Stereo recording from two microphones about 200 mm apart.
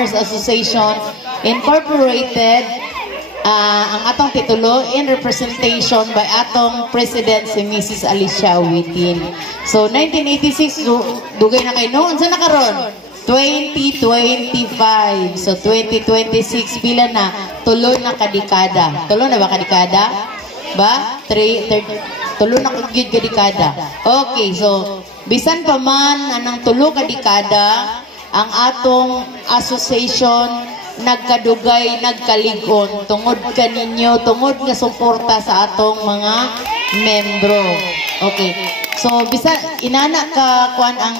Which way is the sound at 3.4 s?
20° left (ahead or behind).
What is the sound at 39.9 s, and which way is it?
Speech, 20° left (ahead or behind).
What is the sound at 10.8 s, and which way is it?
Speech, 20° left (ahead or behind).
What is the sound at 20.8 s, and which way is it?
A man's voice, 15° left (ahead or behind).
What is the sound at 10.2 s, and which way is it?
Speech, 5° right (ahead or behind).